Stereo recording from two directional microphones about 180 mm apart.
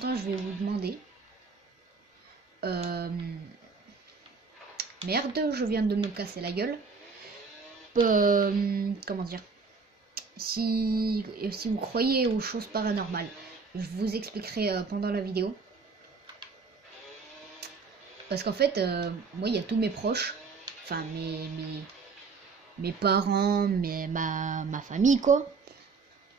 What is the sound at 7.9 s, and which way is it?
Speech, 50° right (ahead or behind).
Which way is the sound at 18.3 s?
65° right (ahead or behind).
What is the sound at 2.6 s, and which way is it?
Speech, 60° right (ahead or behind).